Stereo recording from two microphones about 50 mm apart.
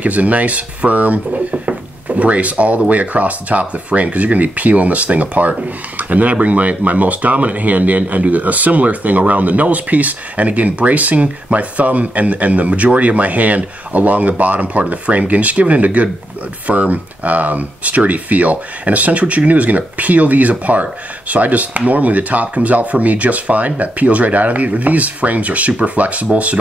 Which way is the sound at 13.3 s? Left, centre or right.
Right.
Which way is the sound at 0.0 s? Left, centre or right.
Right.